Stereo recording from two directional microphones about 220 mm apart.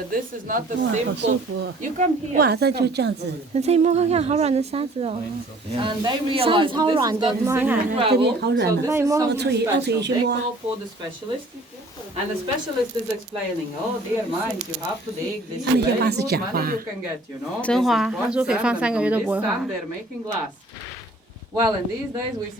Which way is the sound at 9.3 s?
50° right (ahead or behind).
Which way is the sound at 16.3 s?
40° right (ahead or behind).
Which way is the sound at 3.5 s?
30° right (ahead or behind).